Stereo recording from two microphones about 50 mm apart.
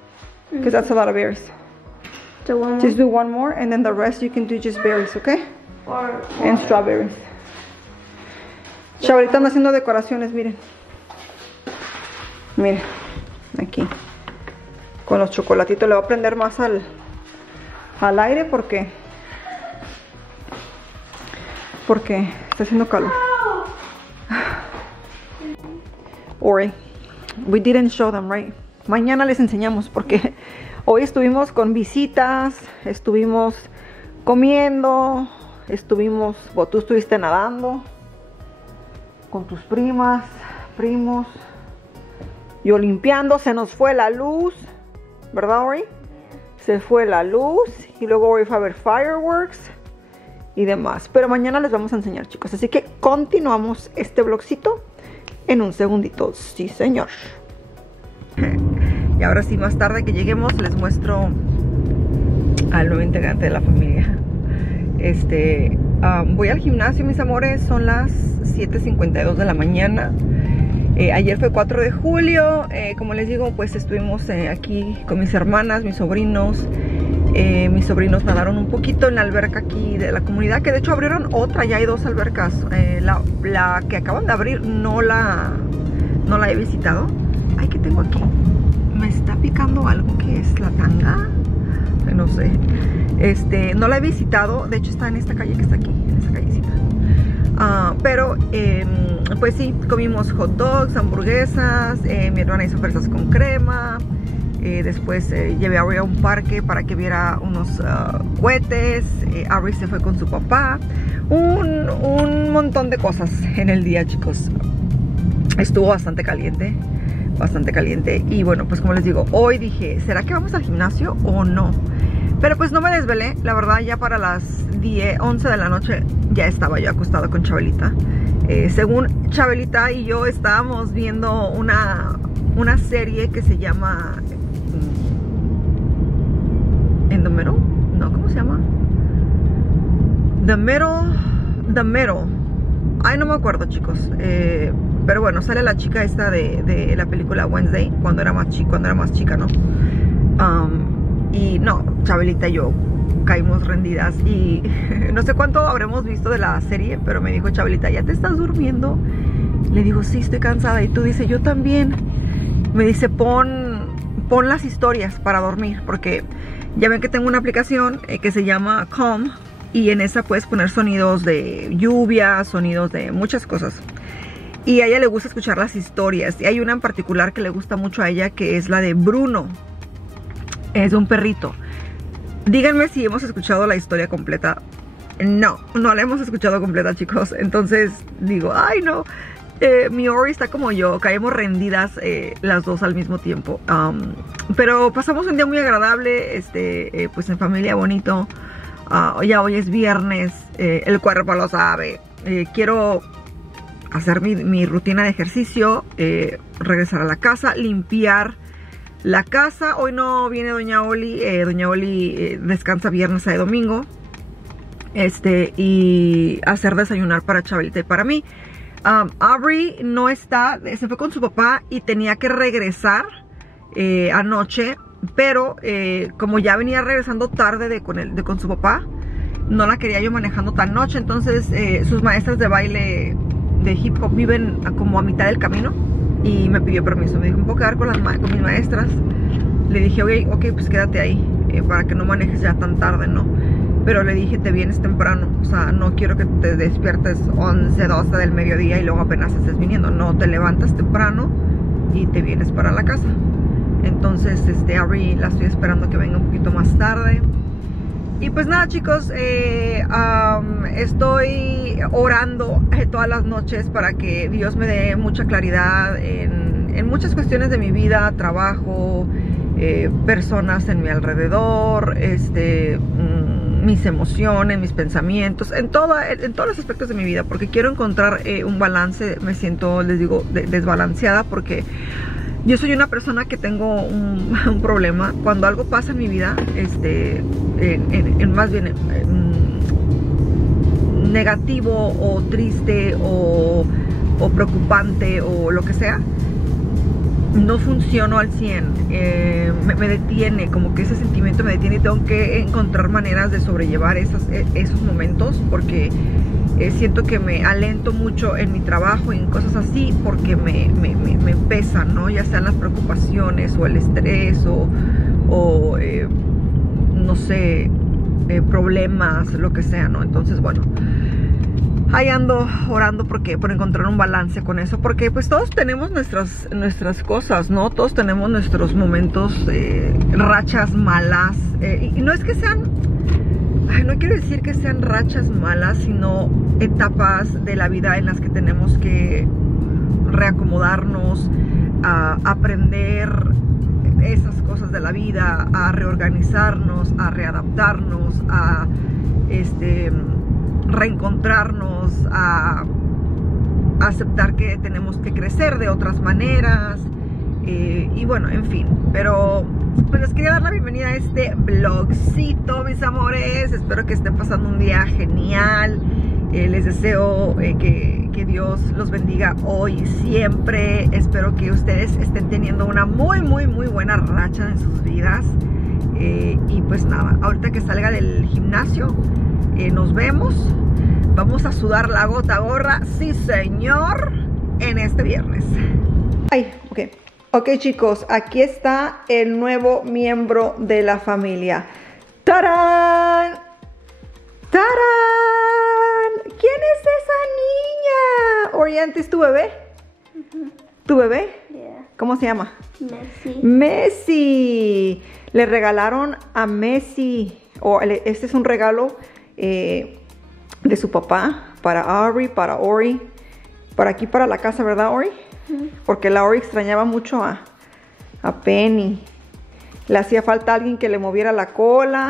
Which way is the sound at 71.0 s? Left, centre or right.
Right.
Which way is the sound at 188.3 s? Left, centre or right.
Right.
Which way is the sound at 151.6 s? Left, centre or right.
Right.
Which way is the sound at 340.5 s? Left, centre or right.
Right.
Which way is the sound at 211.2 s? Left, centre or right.
Right.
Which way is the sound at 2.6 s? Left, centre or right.
Left.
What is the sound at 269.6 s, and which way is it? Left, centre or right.
Speech, centre.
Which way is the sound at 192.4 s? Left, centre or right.
Right.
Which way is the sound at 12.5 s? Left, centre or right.
Left.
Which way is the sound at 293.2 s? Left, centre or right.
Left.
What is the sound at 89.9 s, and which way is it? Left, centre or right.
Speech, right.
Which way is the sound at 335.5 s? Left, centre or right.
Right.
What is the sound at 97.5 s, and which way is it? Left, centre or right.
Speech, right.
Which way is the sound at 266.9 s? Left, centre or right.
Right.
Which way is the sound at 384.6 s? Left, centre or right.
Right.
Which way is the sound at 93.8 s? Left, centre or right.
Right.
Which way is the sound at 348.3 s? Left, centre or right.
Right.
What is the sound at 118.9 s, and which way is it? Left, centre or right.
Speech, right.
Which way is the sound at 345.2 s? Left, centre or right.
Right.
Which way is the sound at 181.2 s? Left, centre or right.
Right.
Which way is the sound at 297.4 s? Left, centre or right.
Centre.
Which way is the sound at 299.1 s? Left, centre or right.
Centre.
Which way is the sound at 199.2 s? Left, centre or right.
Right.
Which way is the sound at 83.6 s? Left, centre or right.
Right.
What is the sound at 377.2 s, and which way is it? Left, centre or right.
Speech, right.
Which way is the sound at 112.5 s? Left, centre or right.
Right.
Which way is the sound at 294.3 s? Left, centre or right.
Right.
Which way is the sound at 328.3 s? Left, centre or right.
Right.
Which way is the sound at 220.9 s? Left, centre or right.
Right.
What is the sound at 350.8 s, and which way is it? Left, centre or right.
Speech, right.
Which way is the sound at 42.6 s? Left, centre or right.
Left.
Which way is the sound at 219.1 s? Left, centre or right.
Right.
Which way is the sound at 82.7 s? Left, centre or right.
Centre.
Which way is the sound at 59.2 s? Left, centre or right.
Right.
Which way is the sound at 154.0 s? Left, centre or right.
Right.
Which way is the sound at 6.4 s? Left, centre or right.
Left.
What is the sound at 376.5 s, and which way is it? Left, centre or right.
Vehicle, right.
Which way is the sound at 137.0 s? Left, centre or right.
Right.